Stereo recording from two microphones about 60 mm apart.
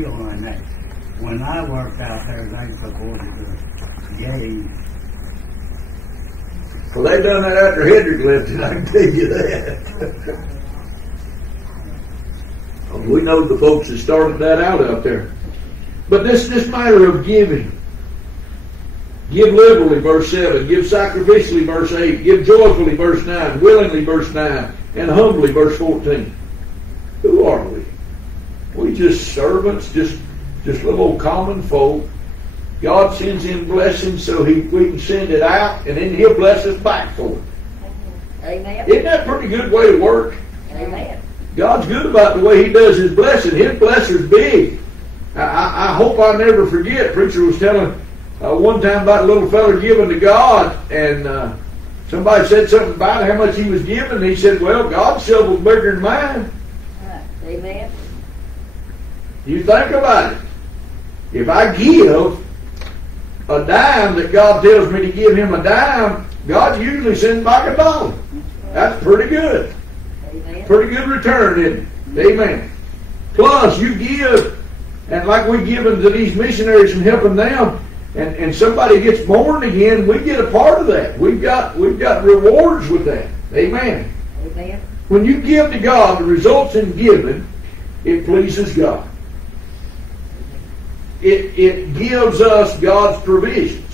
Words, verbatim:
On that. When I worked out there, they supported the gays. Well, they done that after Hendrick left, and I can tell you that. We know the folks that started that out out there. But this this matter of giving. Give liberally, verse seven. Give sacrificially, verse eight. Give joyfully, verse nine. Willingly, verse nine. And humbly, verse fourteen. Who are we? We just servants, just just little old common folk. God sends in blessings so he, we can send it out, and then he'll bless us back for it. Amen. Isn't that a pretty good way to work? Amen. God's good about the way he does his blessing. His blessing's big. I, I hope I never forget. Preacher was telling uh, one time about a little fella giving to God, and uh, somebody said something about how much he was giving, and he said, well, God's shovel's bigger than mine. Amen. You think about it. If I give a dime that God tells me to give him a dime, God usually sends back a dollar. That's pretty good. Amen. Pretty good return, isn't it? Amen. Plus, you give, and like we give to these missionaries and helping them, and, and somebody gets born again, we get a part of that. We've got we've got rewards with that. Amen. Amen. When you give to God, the results in giving, it pleases God. It, it gives us God's provisions.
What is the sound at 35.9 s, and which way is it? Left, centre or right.
Speech, right.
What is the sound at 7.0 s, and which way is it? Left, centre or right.
A man's voice, right.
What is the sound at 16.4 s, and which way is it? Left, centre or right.
A man's voice, right.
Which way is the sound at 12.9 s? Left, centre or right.
Right.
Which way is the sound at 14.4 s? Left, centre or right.
Right.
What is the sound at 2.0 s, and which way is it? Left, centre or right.
Speech, left.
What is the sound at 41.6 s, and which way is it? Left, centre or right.
A man's voice, centre.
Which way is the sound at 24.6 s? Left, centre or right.
Right.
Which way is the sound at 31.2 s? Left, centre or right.
Right.